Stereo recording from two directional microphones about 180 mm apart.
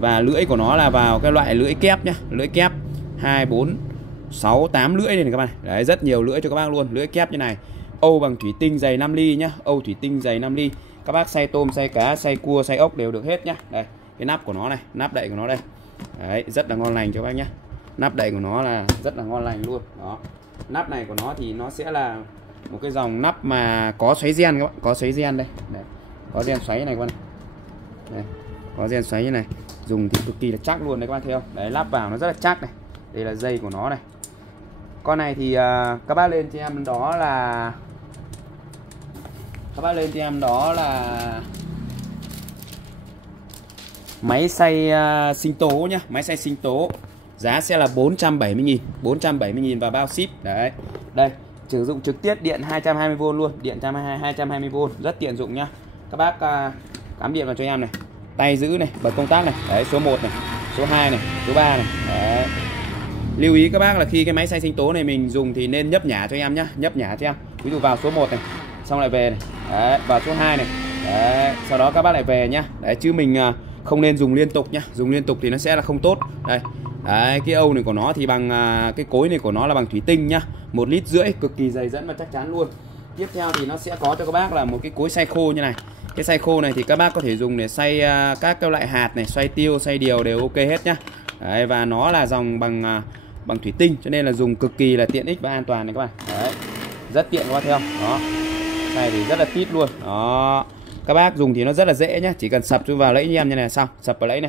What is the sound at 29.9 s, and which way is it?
Speech, 40° right (ahead or behind).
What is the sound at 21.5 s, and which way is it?
Speech, 25° right (ahead or behind).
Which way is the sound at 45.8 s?
45° right (ahead or behind).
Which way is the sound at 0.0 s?
40° right (ahead or behind).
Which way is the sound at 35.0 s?
20° right (ahead or behind).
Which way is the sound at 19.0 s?
30° right (ahead or behind).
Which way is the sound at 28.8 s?
45° right (ahead or behind).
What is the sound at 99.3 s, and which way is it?
Speech, 30° right (ahead or behind).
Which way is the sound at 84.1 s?
35° right (ahead or behind).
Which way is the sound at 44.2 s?
20° right (ahead or behind).